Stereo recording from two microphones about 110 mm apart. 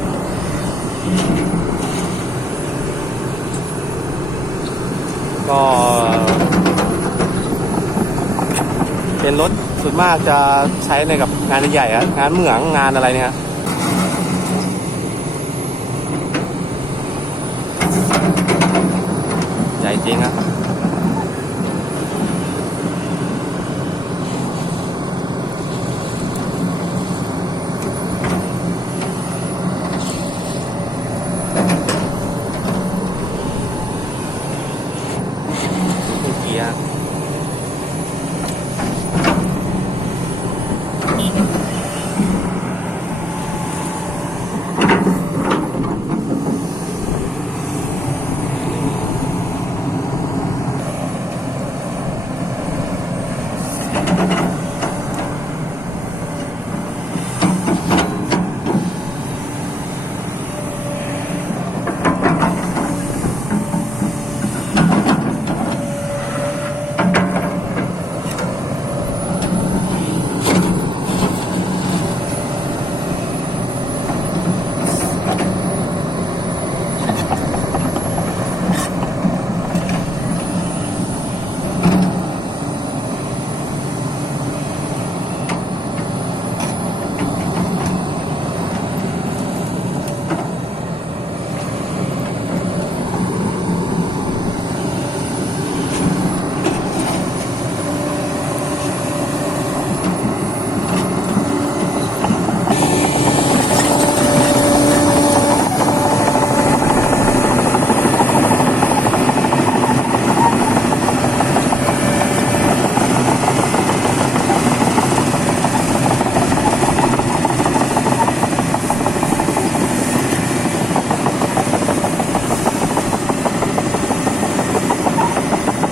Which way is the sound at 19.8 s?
15° right (ahead or behind).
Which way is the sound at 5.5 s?
20° right (ahead or behind).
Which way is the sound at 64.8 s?
40° left (ahead or behind).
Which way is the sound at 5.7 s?
15° right (ahead or behind).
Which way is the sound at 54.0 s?
20° left (ahead or behind).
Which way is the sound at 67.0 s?
15° left (ahead or behind).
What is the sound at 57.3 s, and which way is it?
Printer, 50° left (ahead or behind).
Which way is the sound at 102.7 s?
60° left (ahead or behind).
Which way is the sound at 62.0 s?
25° left (ahead or behind).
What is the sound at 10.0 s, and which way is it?
Speech, 25° right (ahead or behind).